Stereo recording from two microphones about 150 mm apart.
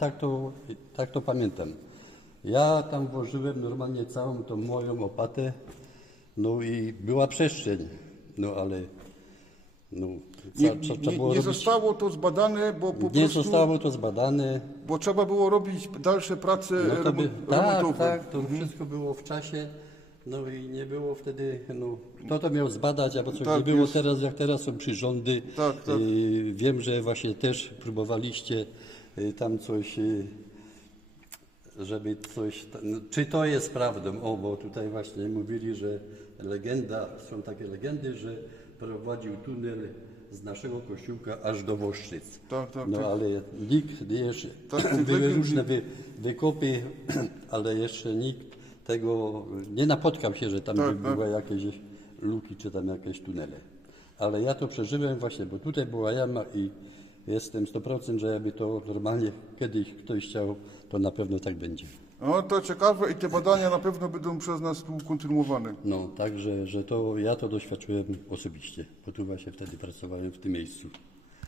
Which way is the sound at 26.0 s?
50° left (ahead or behind).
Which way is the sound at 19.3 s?
25° right (ahead or behind).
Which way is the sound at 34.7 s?
15° right (ahead or behind).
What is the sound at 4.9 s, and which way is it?
A man's voice, 60° left (ahead or behind).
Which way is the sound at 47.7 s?
25° left (ahead or behind).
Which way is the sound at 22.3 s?
20° left (ahead or behind).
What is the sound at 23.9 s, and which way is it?
Speech, 50° left (ahead or behind).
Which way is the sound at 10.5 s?
50° left (ahead or behind).